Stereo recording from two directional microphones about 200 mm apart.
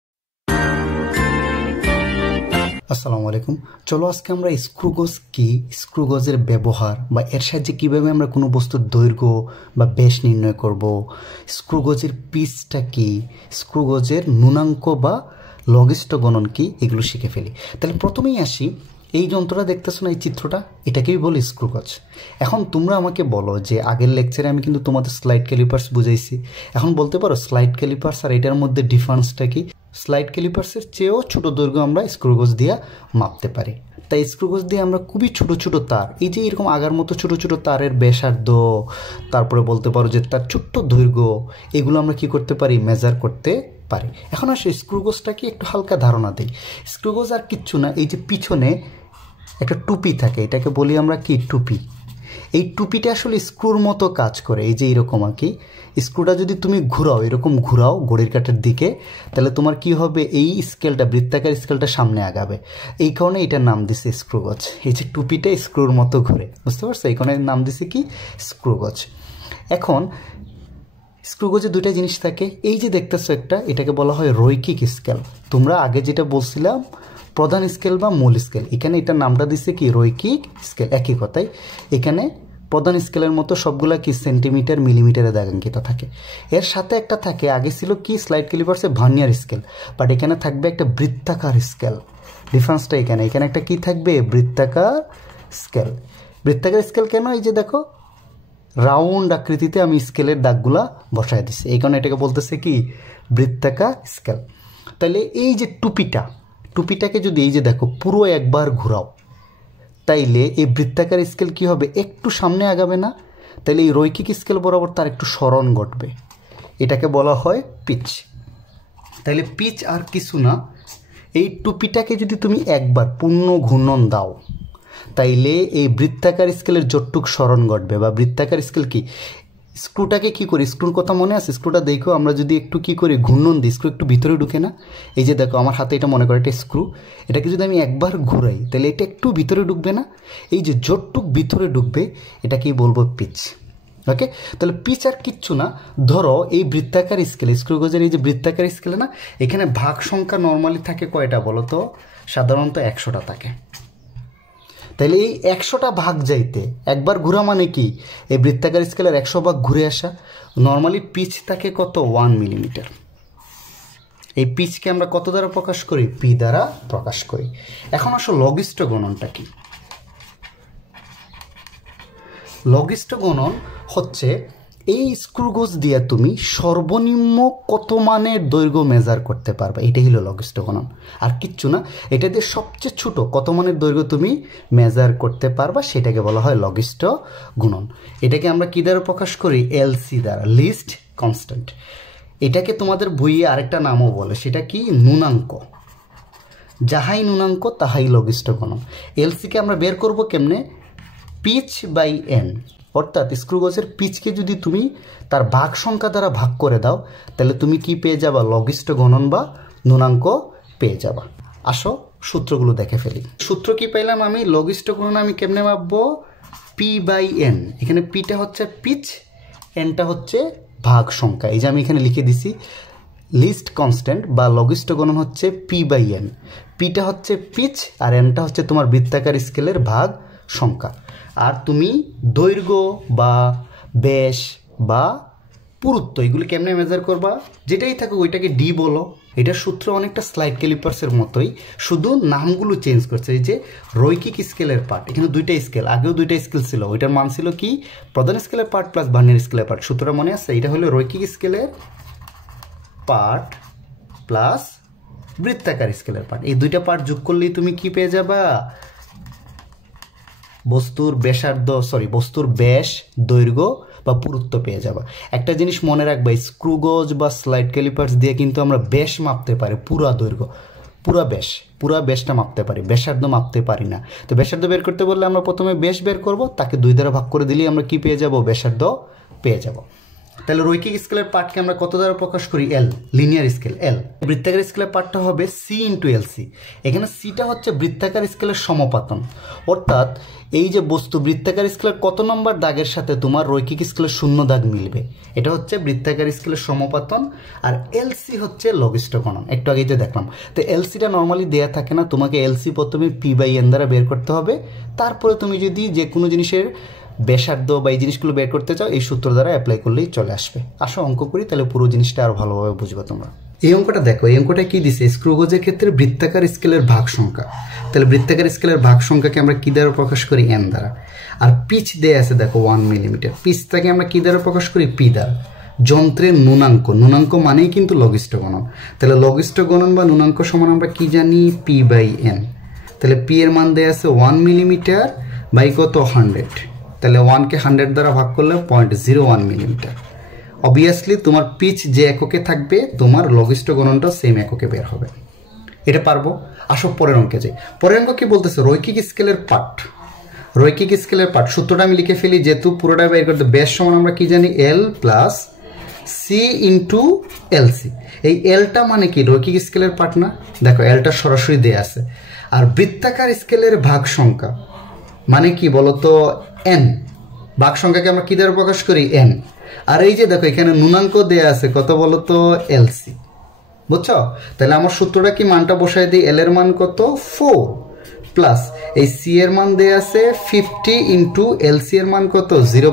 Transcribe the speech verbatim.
আসসালামু আলাইকুম। চলো আজকে আমরা স্ক্রু গজ কি, স্ক্রু গজের ব্যবহার বা এর সাহায্যে কীভাবে আমরা কোনো বস্তুর দৈর্ঘ্য বা ব্যাস নির্ণয় করব, স্ক্রু গজের পিচটা কি, স্ক্রু গজের ন্যূনাঙ্ক বা লঘিষ্ঠ গণন কি, এগুলো শিখে ফেলি। তাহলে প্রথমেই আসি, এই যন্ত্রটা দেখতেছো না, এই চিত্রটা, এটাকেই বলে স্ক্রু গজ। এখন তোমরা আমাকে বলো যে আগের লেকচারে আমি কিন্তু তোমাদের স্লাইড ক্যালিপার্স বুঝাইছি, এখন বলতে পারো স্লাইড ক্যালিপার্স আর এটার মধ্যে ডিফারেন্সটা কি? স্লাইড ক্যালিপার্সের চেয়েও ছোটো দৈর্ঘ্য আমরা স্ক্রু গজ দিয়ে মাপতে পারি। তাই স্ক্রু গজ দিয়ে আমরা খুবই ছোটো ছোটো তার, এই যে এরকম আগার মতো ছোটো ছোটো তারের ব্যাসার্ধ, তারপরে বলতে পারো যে তার ছোট্ট দৈর্ঘ্য, এগুলো আমরা কি করতে পারি? মেজার করতে পারি। এখন আসে স্ক্রু গজটাকে একটু হালকা ধারণা দিই। স্ক্রু গজ আর কিচ্ছু না, এই যে পিছনে একটা টুপি থাকে, এটাকে বলি আমরা কি? টুপি। এই টুপিটা আসলে স্ক্রুর মতো কাজ করে, এই যে এরকম আর কি। স্ক্রুটা যদি তুমি ঘুরাও, এরকম ঘুরাও ঘড়ির কাঁটার দিকে, তাহলে তোমার কি হবে? এই স্কেলটা, বৃত্তাকার স্কেলটা সামনে আগাবে। এই কারণে এটার নাম দিছে স্ক্রু গজ। এই যে টুপিটা স্ক্রুর মতো ঘুরে, বুঝতে পারছো? এই কারণে নাম দিছে কি? স্ক্রু গজ। এখন স্ক্রু গজে দুইটা জিনিস থাকে, এই যে দেখতেছো একটা, এটাকে বলা হয় রৈখিক স্কেল। তোমরা আগে যেটা বলছিলাম প্রধান স্কেল বা মূল স্কেল, এখানে এটার নামটা দিচ্ছে কি? রৈখিক স্কেল। একই কথাই, এখানে প্রধান স্কেলের মতো সবগুলা কি সেন্টিমিটার মিলিমিটারে দাগাঙ্কিত থাকে। এর সাথে একটা থাকে, আগে ছিল কি স্লাইড ক্যালিপার্সে ভার্নিয়ার স্কেল, বাট এখানে থাকবে একটা বৃত্তাকার স্কেল। ডিফারেন্সটা এখানে, এখানে একটা কি থাকবে? বৃত্তাকার স্কেল। বৃত্তাকার স্কেল কেন? এই যে দেখো রাউন্ড আকৃতিতে আমি স্কেলের দাগগুলা বসায় দিচ্ছি, এই কারণে এটাকে বলতেছে কি? বৃত্তাকার স্কেল। তাহলে এই যে টুপিটা, টুপিটাকে যদি এই যে দেখো পুরো একবার ঘোরাও, তাইলে এই বৃত্তাকার স্কেল কি হবে? একটু সামনে আগাবে না? তাইলে এই রৈখিক স্কেল বরাবর তার একটু সরণ ঘটবে, এটাকে বলা হয় পিচ। তাইলে পিচ আর কিছু না, এই টুপিটাকে যদি তুমি একবার পূর্ণ ঘূর্ণন দাও, তাইলে এই বৃত্তাকার স্কেলের যতটুক সরণ ঘটবে বা বৃত্তাকার স্কেল কি? স্ক্রুটাকে কি করি? স্ক্রুর কথা মনে আছে? স্ক্রুটা দেখো, আমরা যদি একটু কি করি? ঘূর্ণন দিই, স্ক্রু একটু ভিতরে ঢুকে না? এই যে দেখো আমার হাতে এটা মনে করো এটা স্ক্রু, এটাকে যদি আমি একবার ঘুরাই, তাহলে এটা একটু ভিতরে ঢুকবে না? এই যে যতটুক ভিতরে ঢুকবে এটাকেই বলবো পিচ। ওকে, তাহলে পিচ আর কিচ্ছু না। ধরো এই বৃত্তাকার স্কেল, স্ক্রু গজের এই যে বৃত্তাকার স্কেলে না, এখানে ভাগ সংখ্যা নর্মালি থাকে কয়টা বলো তো? সাধারণত একশোটা থাকে। তাহলে এই একশোটা ভাগ যাইতে একবার ঘোরা মানে কি? এই বৃত্তাকার স্কেলের একশো ভাগ ঘুরে আসা। নর্মালি পিচ থাকে কত? One millimetre. এই পিচকে আমরা কত দ্বারা প্রকাশ করি? পি দ্বারা প্রকাশ করি। এখন আসলে লঘিষ্ঠ গণনটা কি? লঘিষ্ঠ গণন হচ্ছে এই স্ক্রু গজ দিয়ে তুমি সর্বনিম্ন কত মানের দৈর্ঘ্য মেজার করতে পারবে, এটাই হলো লঘিষ্ঠ গণন। আর কিচ্ছু না, এটা দিয়ে সবচেয়ে ছোট কত মানের দৈর্ঘ্য তুমি মেজার করতে পারবা, সেটাকে বলা হয় লঘিষ্ঠ গুণন। এটাকে আমরা কি দ্বারা প্রকাশ করি? এলসি দ্বারা, লিস্ট কনস্ট্যান্ট। এটাকে তোমাদের বইয়ে আরেকটা নামও বলে, সেটা কি? ন্যূনাঙ্ক। যাহাই নুনাঙ্ক তাহাই লঘিষ্ঠ ঘন। এলসিকে আমরা বের করব কেমনে? পিচ বাই এন, অর্থাৎ স্ক্রু গজের পিচকে যদি তুমি তার ভাগ সংখ্যা দ্বারা ভাগ করে দাও তাহলে তুমি কি পেয়ে যাবা? লঘিষ্ঠ ঘনন বা নুনাঙ্ক পেয়ে যাবা। আসো সূত্রগুলো দেখে ফেলি। সূত্র কি পাইলাম আমি? লঘিষ্ঠ ঘনন আমি কেমনে ভাববো? P by N. এখানে পিটা হচ্ছে পিচ, এনটা হচ্ছে ভাগ সংখ্যা। এই যে আমি এখানে লিখে দিছি লিস্ট কনস্ট্যান্ট বা লঘিষ্ঠ ঘনন হচ্ছে পি বাই এন। পিটা হচ্ছে পিচ আর এনটা হচ্ছে তোমার বৃত্তাকার স্কেলের ভাগ সংখ্যা। আর তুমি দৈর্ঘ্য বা ব্যাস বা পুরুত্ব এগুলি কেমনে মেজার করবা? যেটাই থাকুক ওইটাকে ডি বলো। এটার সূত্র অনেকটা স্লাইড ক্যালিপার্সের মতোই, শুধু নামগুলো চেঞ্জ করছে। এই যে রৈখিক স্কেলের পার্ট, এখানে দুইটা স্কেল, আগেও দুইটা স্কেল ছিল, ওইটার মান ছিল কি? প্রধান স্কেলের পার্ট প্লাস ভার্নিয়ার স্কেলের পার্ট। সূত্রটা মনে আছে? এটা হলো রৈখিক স্কেলের পার্ট প্লাস বৃত্তাকার স্কেলের পার্ট। এই দুইটা পার্ট যোগ করলেই তুমি কি পেয়ে যাবা? বস্তুর ব্যাসার্ধ সরি বস্তুর ব্যাস, দৈর্ঘ্য বা পুরুত্ব পেয়ে যাবা। একটা জিনিস মনে রাখবা, স্ক্রু গজ বা স্লাইড ক্যালিপার্স দিয়ে কিন্তু আমরা ব্যাস মাপতে পারি, পুরা দৈর্ঘ্য, পুরা ব্যাস, পুরা ব্যাসটা মাপতে পারি, ব্যাসার্ধ মাপতে পারি না। তো ব্যাসার্ধ বের করতে বললে আমরা প্রথমে ব্যাস বের করব, তাকে দুই দ্বারা ভাগ করে দিলেই আমরা কি পেয়ে যাব? ব্যাসার্ধ পেয়ে যাব। তাহলে রৈখিক স্কেলের পার্টকে আমরা কত দ্বারা প্রকাশ করি? এল, লিনিয়ার স্কেল এল। বৃত্তাকার স্কেলের পার্টটা হবে সি ইন্টু এল সি। এখানে সিটা হচ্ছে বৃত্তাকার স্কেলের সমপাতন, অর্থাৎ এই যে বস্তু বৃত্তাকার স্কেলের কত নম্বর দাগের সাথে তোমার রৈখিক স্কেলের শূন্য দাগ মিলবে, এটা হচ্ছে বৃত্তাকার স্কেলের সমপাতন। আর এলসি হচ্ছে লঘিষ্ঠ ঘনন, একটু আগেই তো দেখলাম। তো এলসিটা নর্মালি দেয়া থাকে না, তোমাকে এলসি প্রথমে পি বাই এন দ্বারা বের করতে হবে, তারপরে তুমি যদি যে কোনো জিনিসের ব্যাসার্ধ বা এই জিনিসগুলো বের করতে চাও এই সূত্র দ্বারা অ্যাপ্লাই করলেই চলে আসবে। আসো অঙ্ক করি, তাহলে পুরো জিনিসটা আরো ভালোভাবে বুঝবে তোমরা। এই অঙ্কটা দেখো, এই অঙ্কটা কি দিছে? স্ক্রু গজের ক্ষেত্রে বৃত্তাকার স্কেলের ভাগ সংখ্যা। তাহলে বৃত্তাকার স্কেলের ভাগ সংখ্যাকে আমরা কি দ্বারা প্রকাশ করি? এন দ্বারা। আর পিচ দেয়া আছে দেখো ওয়ান মিলিমিটার, পিচটাকে আমরা কি দ্বারা প্রকাশ করি? পি দ্বারা। যন্ত্রের নুনাঙ্ক, নুনাঙ্ক মানেই কিন্তু লঘিষ্ঠ ঘনন। তাহলে লঘিষ্ঠ ঘনন বা নুনাঙ্ক সমান আমরা কি জানি? P by N. তাহলে পি এর মান দেয়া আছে ওয়ান মিলিমিটার বাই কত? হান্ড্রেড। তাহলে ওয়ানকে হান্ড্রেড দ্বারা ভাগ করলে point zero one millimetre. Obviously তোমার পিচ যে এককে থাকবে তোমার লঘিষ্ঠ ঘননটা সেম এককে বের হবে। এটা পারবো। আসো পরের অঙ্কে যাই। পরের অঙ্ক কি বলতেছে? রৈখিক স্কেলের পার্ট, রৈখিক স্কেলের পার্ট সূত্রটা আমি লিখে ফেলি, যেহেতু পুরোটা বের করতে ব্যাস সমান আমরা কি জানি? এল plus C into L C. এই এলটা মানে কি? রৈখিক স্কেলের পার্ট না? দেখো এলটা সরাসরি দেয়া আছে। আর বৃত্তাকার স্কেলের ভাগ সংখ্যা মানে কি বলতো? এন। ভাগ সংখ্যাকে আমরা কি দ্বারা প্রকাশ করি? এন। আর এই যে দেখো এখানে নুনাঙ্ক দেয়া আছে কত বলতো? এলসি। বুঝছো? তাহলে আমার সূত্রটা কি? মানটা বসাই দিই। এল এর মান কত? ফোর প্লাস এই সি এর মান দেয়া আছে ফিফটি ইন্টু এলসি এর মান কত? জিরো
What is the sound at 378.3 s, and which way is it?
Speech, 55° left (ahead or behind).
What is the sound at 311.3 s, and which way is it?
Speech, 25° left (ahead or behind).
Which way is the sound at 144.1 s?
20° left (ahead or behind).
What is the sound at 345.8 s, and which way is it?
Speech, 50° left (ahead or behind).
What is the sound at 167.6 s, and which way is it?
Speech, 30° left (ahead or behind).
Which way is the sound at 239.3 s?
40° left (ahead or behind).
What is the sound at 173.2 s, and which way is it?
Speech, 25° left (ahead or behind).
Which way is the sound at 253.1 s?
45° left (ahead or behind).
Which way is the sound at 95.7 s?
20° left (ahead or behind).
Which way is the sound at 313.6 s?
55° left (ahead or behind).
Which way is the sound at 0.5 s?
Centre (ahead or behind).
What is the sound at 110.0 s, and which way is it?
Speech, 20° left (ahead or behind).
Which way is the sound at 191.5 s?
30° left (ahead or behind).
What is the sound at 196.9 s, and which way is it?
Speech, 35° left (ahead or behind).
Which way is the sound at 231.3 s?
45° left (ahead or behind).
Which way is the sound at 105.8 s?
10° left (ahead or behind).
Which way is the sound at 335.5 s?
55° left (ahead or behind).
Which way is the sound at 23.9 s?
20° left (ahead or behind).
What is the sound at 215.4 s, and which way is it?
Speech, 50° left (ahead or behind).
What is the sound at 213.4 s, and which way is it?
Speech, 35° left (ahead or behind).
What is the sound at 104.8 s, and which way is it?
Speech, 25° left (ahead or behind).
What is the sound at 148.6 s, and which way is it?
Speech, 40° left (ahead or behind).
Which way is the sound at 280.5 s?
40° left (ahead or behind).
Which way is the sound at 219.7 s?
30° left (ahead or behind).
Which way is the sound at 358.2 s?
50° left (ahead or behind).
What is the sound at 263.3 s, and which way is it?
Speech, 30° left (ahead or behind).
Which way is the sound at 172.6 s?
45° left (ahead or behind).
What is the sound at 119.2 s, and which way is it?
Speech, 45° left (ahead or behind).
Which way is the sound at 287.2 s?
30° left (ahead or behind).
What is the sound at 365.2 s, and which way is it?
Speech, 55° left (ahead or behind).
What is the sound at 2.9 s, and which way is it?
Speech, 25° left (ahead or behind).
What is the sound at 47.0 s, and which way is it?
Speech, 30° left (ahead or behind).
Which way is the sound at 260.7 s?
45° left (ahead or behind).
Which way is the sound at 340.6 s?
55° left (ahead or behind).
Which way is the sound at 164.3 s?
35° left (ahead or behind).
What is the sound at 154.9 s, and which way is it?
Speech, 25° left (ahead or behind).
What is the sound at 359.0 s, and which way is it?
Speech, 55° left (ahead or behind).